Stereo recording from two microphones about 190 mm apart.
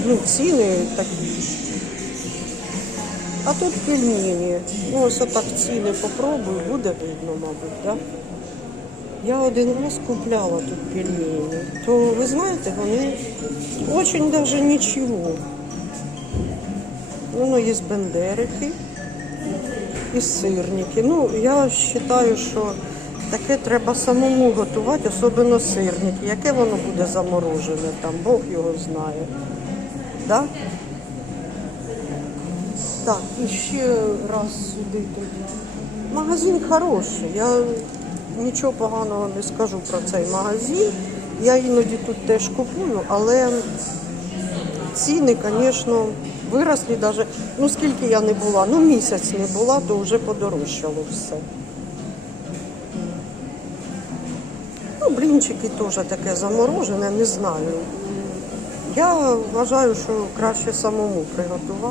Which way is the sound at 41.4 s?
15° right (ahead or behind).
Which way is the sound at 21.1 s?
25° right (ahead or behind).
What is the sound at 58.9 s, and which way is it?
Speech, 25° right (ahead or behind).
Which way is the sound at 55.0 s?
15° right (ahead or behind).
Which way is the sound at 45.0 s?
20° right (ahead or behind).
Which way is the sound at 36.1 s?
25° right (ahead or behind).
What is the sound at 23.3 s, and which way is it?
Speech, 10° right (ahead or behind).